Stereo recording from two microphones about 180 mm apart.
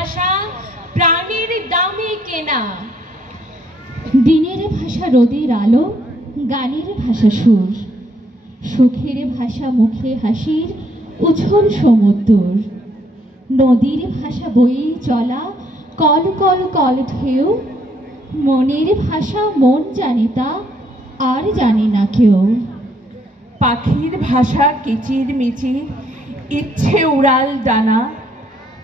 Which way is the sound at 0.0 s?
50° right (ahead or behind).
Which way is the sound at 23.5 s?
45° right (ahead or behind).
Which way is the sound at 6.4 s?
45° right (ahead or behind).